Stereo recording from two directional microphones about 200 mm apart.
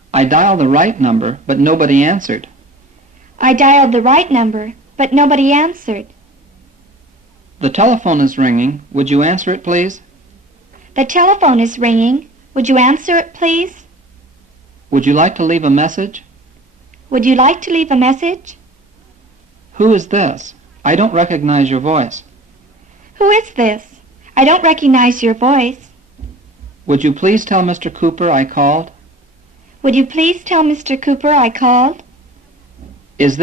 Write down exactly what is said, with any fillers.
I dialed the right number, but nobody answered. I dialed the right number, but nobody answered. The telephone is ringing. Would you answer it, please? The telephone is ringing. Would you answer it, please? Would you like to leave a message? Would you like to leave a message? Who is this? I don't recognize your voice. Who is this? I don't recognize your voice. Would you please tell Mister Cooper I called? Would you please tell Mister Cooper I called? Is this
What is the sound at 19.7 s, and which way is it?
A man's voice, 40° right (ahead or behind).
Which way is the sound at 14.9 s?
40° right (ahead or behind).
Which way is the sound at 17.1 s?
40° right (ahead or behind).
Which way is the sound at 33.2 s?
40° right (ahead or behind).